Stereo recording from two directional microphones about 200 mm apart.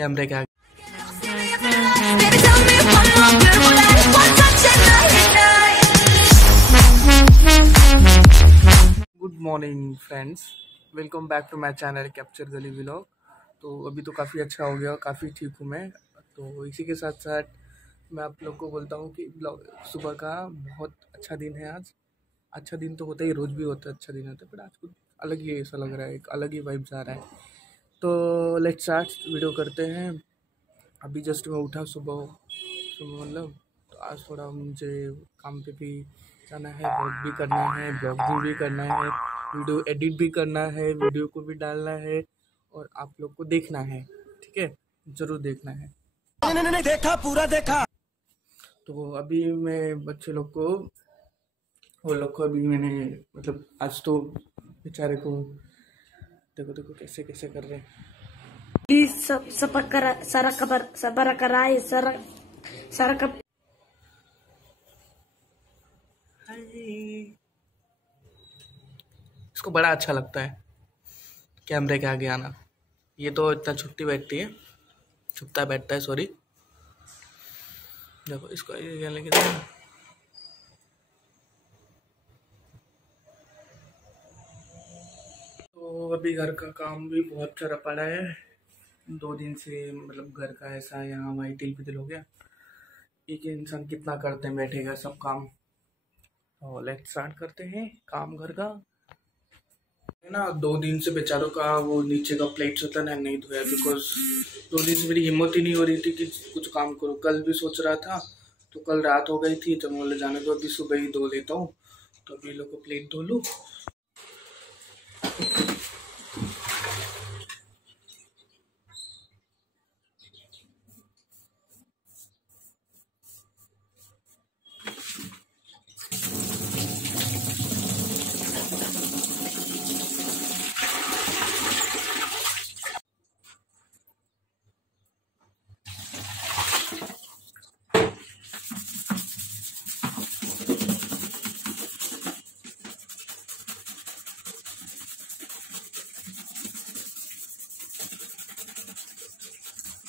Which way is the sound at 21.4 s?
10° right (ahead or behind).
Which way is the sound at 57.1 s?
15° right (ahead or behind).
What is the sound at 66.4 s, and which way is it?
Mantra, 5° right (ahead or behind).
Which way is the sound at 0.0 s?
5° right (ahead or behind).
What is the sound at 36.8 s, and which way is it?
Boing, centre (ahead or behind).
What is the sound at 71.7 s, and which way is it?
Speech, 5° right (ahead or behind).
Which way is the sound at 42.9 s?
10° right (ahead or behind).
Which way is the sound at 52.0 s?
15° right (ahead or behind).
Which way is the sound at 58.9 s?
10° left (ahead or behind).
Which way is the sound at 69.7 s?
5° right (ahead or behind).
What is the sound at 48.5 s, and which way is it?
Speech, 15° right (ahead or behind).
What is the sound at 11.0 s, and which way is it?
A man's voice, 10° right (ahead or behind).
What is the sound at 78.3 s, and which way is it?
Speech, 5° right (ahead or behind).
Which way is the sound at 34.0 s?
10° right (ahead or behind).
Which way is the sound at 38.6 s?
5° right (ahead or behind).